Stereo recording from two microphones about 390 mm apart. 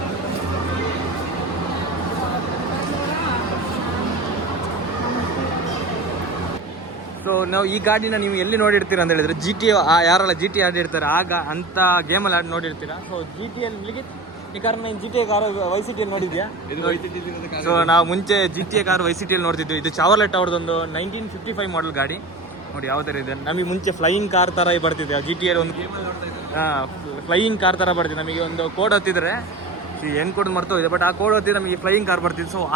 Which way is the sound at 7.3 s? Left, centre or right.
Centre.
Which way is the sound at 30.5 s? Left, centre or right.
Centre.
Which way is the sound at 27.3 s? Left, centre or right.
Centre.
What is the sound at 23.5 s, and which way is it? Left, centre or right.
Speech, centre.